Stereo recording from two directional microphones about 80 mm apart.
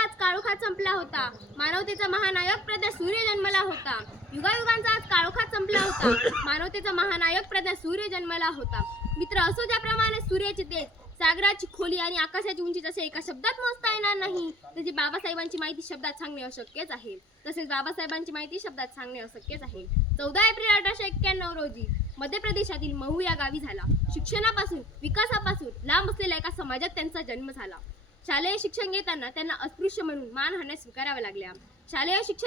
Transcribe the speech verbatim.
आज काळोखात संपला होता, मानवतेचा महानायक प्रज्ञा सूर्य जन्मला होता. युगायुगांचा आज काळोखात संपला होता, मानवतेचा महानायक प्रज्ञा सूर्य जन्मला होता. मित्र, असो ज्याप्रमाणे सूर्याचे तेज, सागराची खोली आणि आकाशाची उंची जसे एका शब्दात मोजता येणार नाही, तसे बाबासाहेबांची माहिती शब्दात सांगणे अशक्यच आहे. तसेच बाबासाहेबांची माहिती शब्दात सांगणे अशक्यच आहे. चौदा एप्रिल अठराशे एक्क्याण्णव रोजी मध्य प्रदेशातील महू या गावी झाला. शिक्षणापासून विकासापासून लांब असलेल्या एका समाजात त्यांचा जन्म झाला. शालेय शिक्षण घेताना त्यांना अस्पृश्य म्हणून मानहाण्या स्वीकाराव्या लागल्या. शालेय शिक्षण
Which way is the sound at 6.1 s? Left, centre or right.
Centre.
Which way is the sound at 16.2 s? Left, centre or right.
Centre.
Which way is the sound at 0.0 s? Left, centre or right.
Centre.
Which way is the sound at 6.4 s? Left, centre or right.
Centre.